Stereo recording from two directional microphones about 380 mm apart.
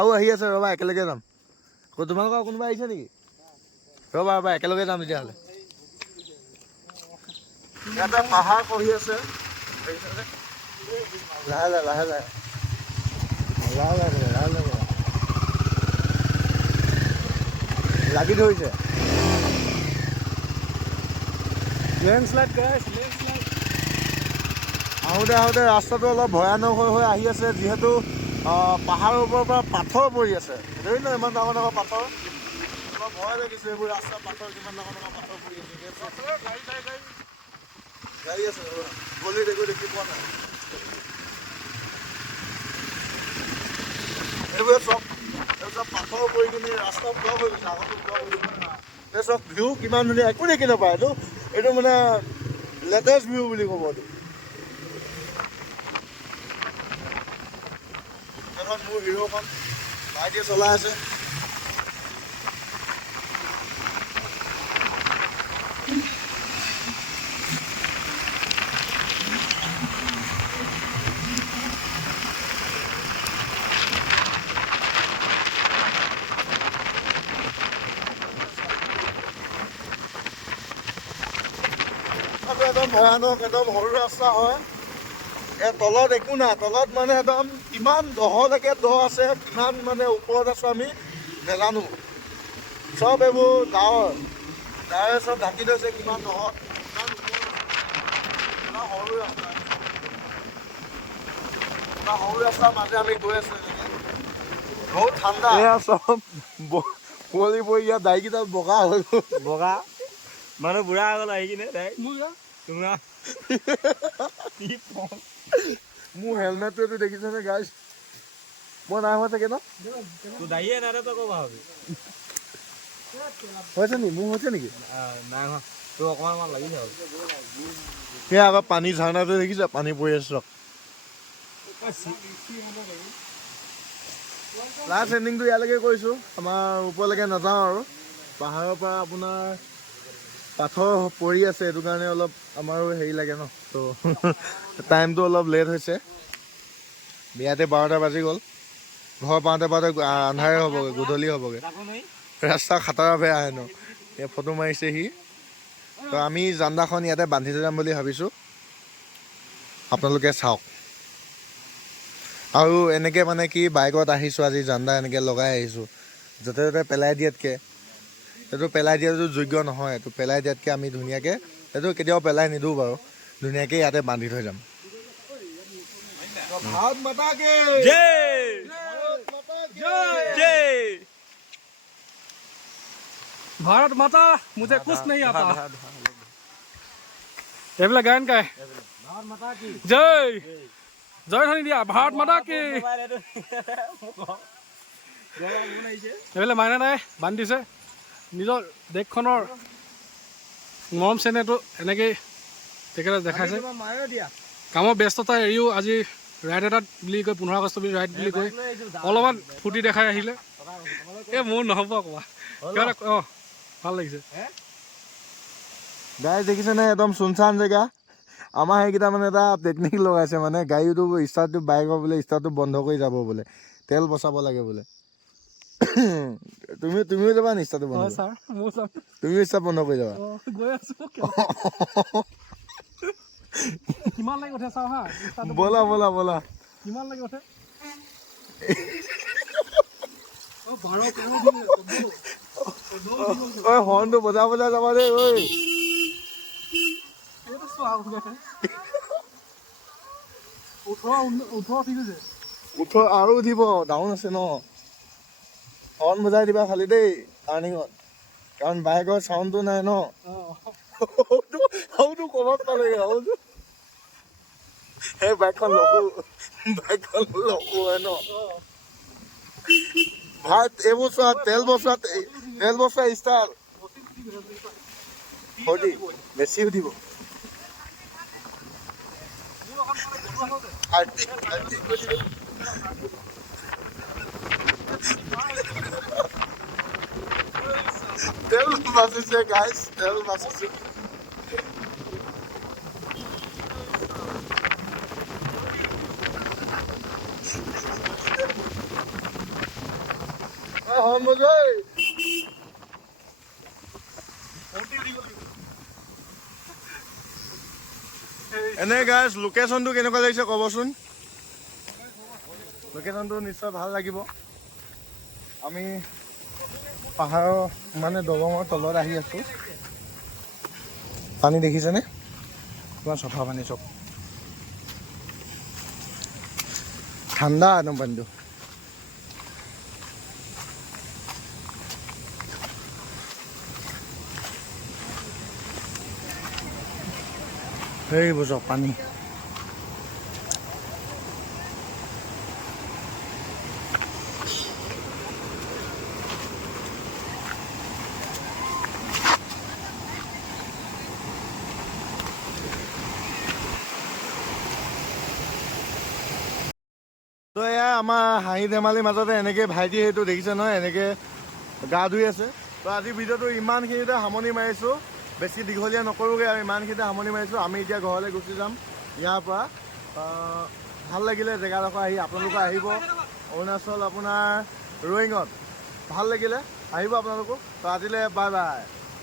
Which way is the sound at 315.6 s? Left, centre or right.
Centre.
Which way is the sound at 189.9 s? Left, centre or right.
Centre.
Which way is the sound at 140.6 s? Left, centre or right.
Centre.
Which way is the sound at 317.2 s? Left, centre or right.
Centre.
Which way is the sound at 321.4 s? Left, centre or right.
Centre.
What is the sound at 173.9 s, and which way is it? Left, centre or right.
A man's voice, centre.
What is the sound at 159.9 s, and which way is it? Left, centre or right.
Speech, centre.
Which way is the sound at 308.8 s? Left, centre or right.
Centre.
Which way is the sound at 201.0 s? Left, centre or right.
Centre.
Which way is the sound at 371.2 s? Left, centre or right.
Centre.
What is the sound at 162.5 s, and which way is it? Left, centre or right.
Speech, centre.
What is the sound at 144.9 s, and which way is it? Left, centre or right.
Speech, centre.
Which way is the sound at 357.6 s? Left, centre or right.
Centre.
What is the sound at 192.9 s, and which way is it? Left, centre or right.
Speech, centre.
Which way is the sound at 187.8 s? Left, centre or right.
Centre.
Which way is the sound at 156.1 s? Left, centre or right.
Centre.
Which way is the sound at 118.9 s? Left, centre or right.
Centre.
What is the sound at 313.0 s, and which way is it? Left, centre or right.
Speech, centre.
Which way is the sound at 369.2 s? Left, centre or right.
Centre.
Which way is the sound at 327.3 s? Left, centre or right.
Centre.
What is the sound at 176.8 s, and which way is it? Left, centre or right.
Speech, centre.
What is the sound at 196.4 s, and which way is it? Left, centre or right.
Speech, centre.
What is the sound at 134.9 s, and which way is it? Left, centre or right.
Speech, centre.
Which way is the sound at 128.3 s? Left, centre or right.
Centre.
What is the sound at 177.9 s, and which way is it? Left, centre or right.
Speech, left.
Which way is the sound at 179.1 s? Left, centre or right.
Centre.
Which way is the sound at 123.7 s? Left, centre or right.
Centre.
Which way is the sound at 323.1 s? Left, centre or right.
Centre.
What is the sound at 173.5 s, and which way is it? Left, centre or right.
Speech, centre.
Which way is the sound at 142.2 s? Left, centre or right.
Centre.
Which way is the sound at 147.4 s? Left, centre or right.
Centre.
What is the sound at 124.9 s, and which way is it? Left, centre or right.
Speech, centre.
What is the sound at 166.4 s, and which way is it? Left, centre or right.
A man's voice, centre.